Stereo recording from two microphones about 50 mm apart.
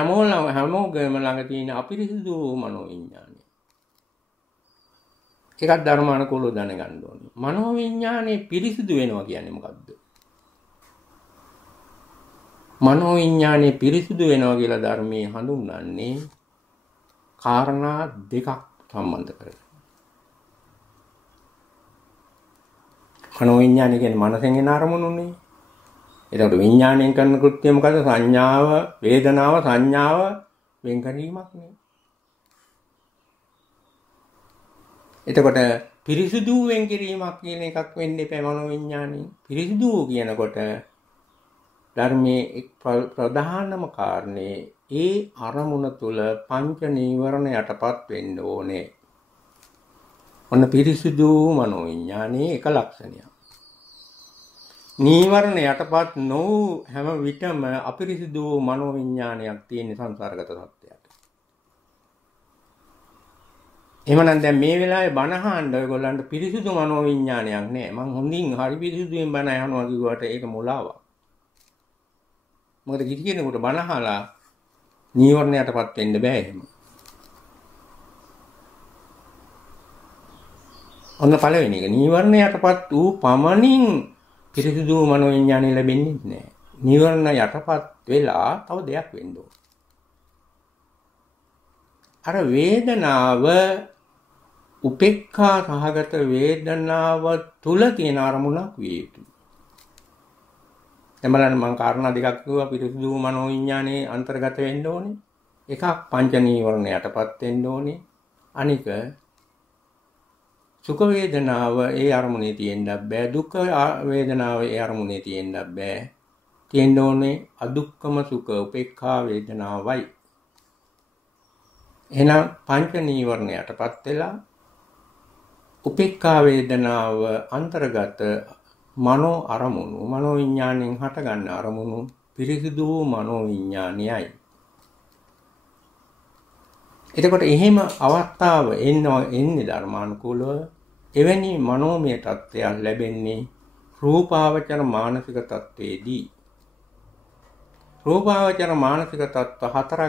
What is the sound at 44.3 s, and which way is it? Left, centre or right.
Speech, left.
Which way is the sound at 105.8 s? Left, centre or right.
Centre.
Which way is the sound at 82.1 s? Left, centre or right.
Left.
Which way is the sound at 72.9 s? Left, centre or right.
Centre.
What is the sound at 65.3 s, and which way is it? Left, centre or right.
Speech, centre.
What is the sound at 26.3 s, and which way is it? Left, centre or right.
Speech, centre.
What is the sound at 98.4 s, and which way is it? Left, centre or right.
Speech, centre.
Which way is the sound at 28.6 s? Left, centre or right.
Centre.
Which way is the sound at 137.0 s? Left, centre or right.
Centre.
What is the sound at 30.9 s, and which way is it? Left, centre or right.
Speech, centre.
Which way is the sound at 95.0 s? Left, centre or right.
Centre.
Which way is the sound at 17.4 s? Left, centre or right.
Centre.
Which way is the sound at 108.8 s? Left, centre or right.
Centre.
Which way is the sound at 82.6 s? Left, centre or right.
Centre.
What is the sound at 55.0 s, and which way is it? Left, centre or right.
Speech, centre.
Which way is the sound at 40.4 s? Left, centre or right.
Left.